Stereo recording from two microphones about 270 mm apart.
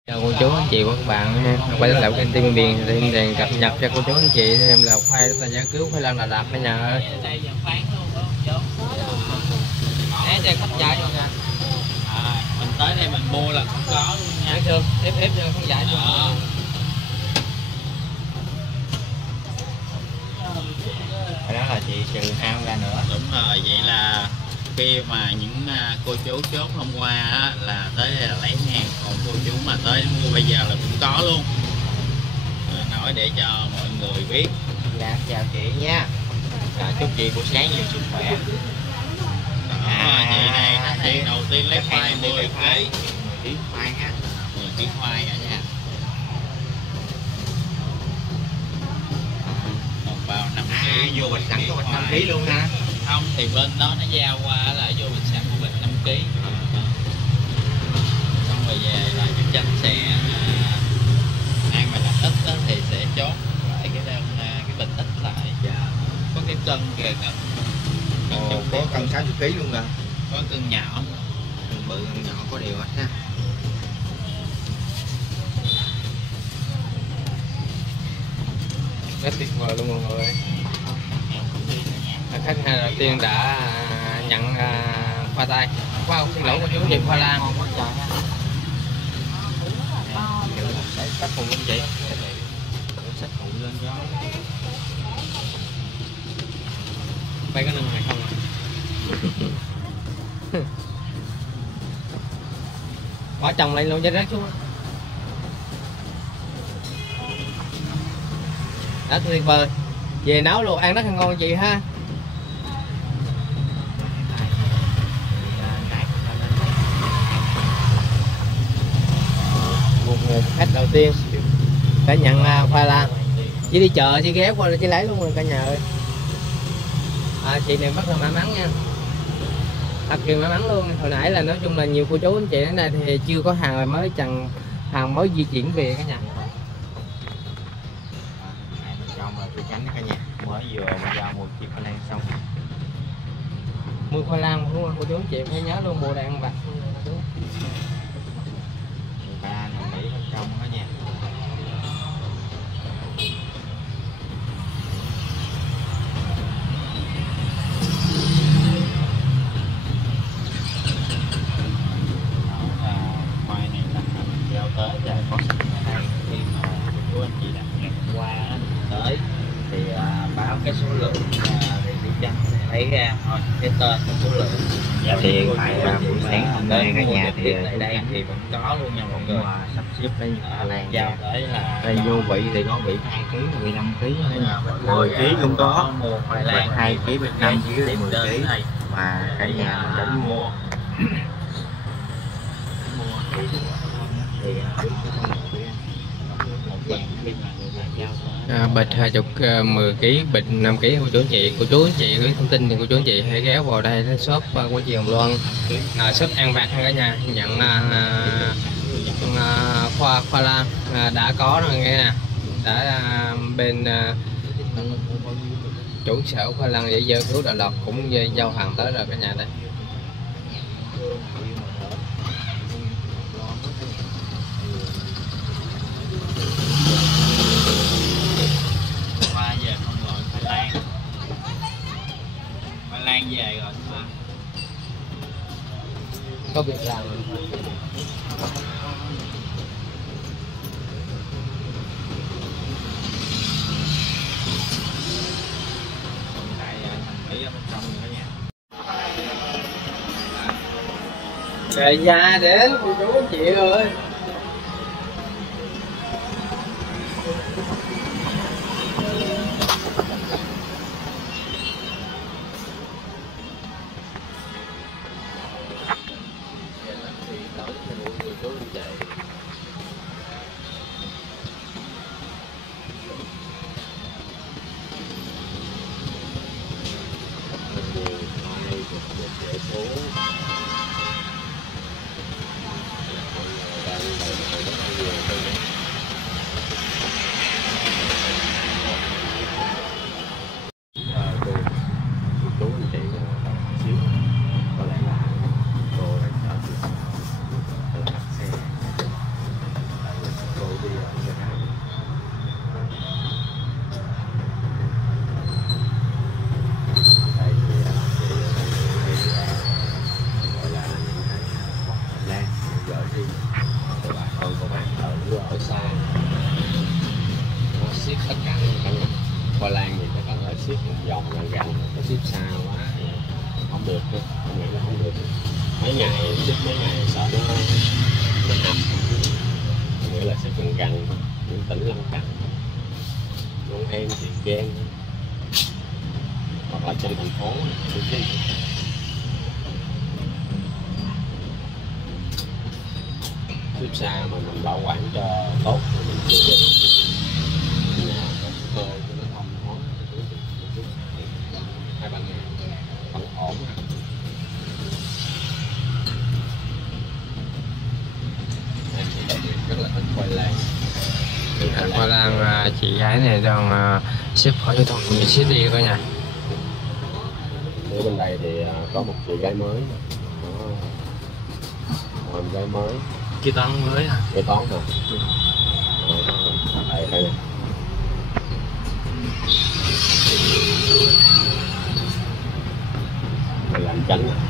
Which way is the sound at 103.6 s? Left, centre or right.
Centre.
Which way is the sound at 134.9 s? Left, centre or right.
Centre.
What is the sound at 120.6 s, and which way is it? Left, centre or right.
Vehicle, centre.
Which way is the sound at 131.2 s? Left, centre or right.
Centre.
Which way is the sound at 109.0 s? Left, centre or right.
Centre.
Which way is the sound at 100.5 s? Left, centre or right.
Centre.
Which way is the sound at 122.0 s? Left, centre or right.
Centre.